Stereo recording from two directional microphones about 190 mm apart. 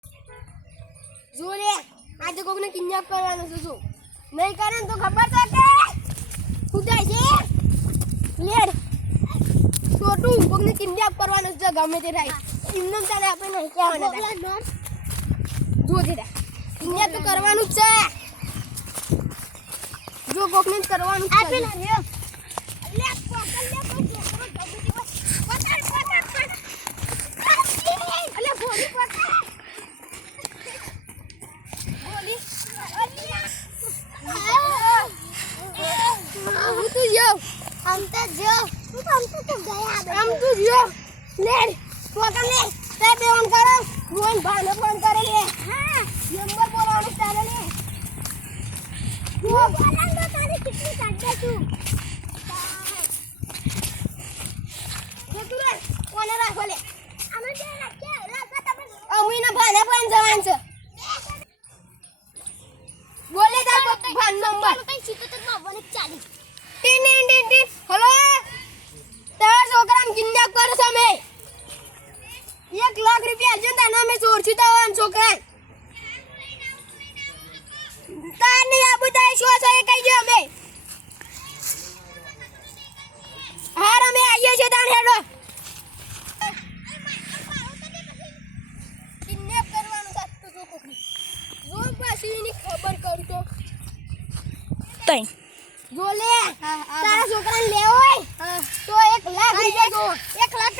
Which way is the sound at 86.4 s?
20° right (ahead or behind).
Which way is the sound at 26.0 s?
50° left (ahead or behind).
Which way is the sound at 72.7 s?
5° right (ahead or behind).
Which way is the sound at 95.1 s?
5° right (ahead or behind).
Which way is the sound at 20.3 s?
15° right (ahead or behind).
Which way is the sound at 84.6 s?
Centre (ahead or behind).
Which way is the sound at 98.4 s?
5° left (ahead or behind).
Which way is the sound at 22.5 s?
Centre (ahead or behind).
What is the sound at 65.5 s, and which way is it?
Speech, 25° left (ahead or behind).